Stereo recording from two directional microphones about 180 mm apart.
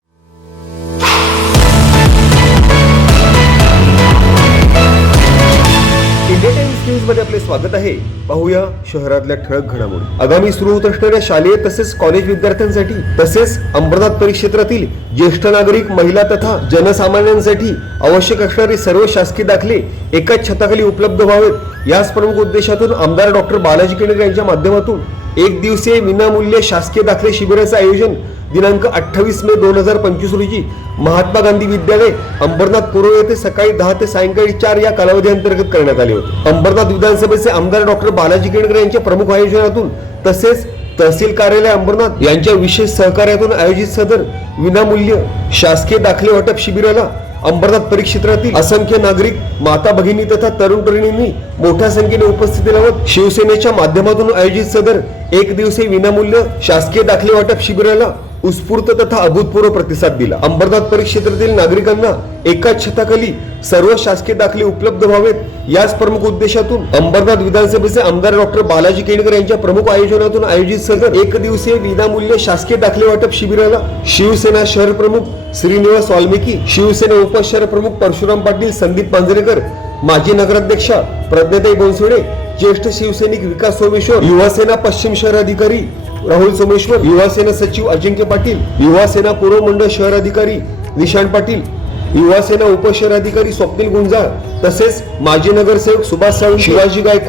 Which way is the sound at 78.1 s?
25° left (ahead or behind).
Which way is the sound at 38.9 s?
20° left (ahead or behind).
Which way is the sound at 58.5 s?
15° left (ahead or behind).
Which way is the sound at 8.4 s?
15° left (ahead or behind).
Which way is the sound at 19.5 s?
15° left (ahead or behind).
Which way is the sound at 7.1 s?
15° left (ahead or behind).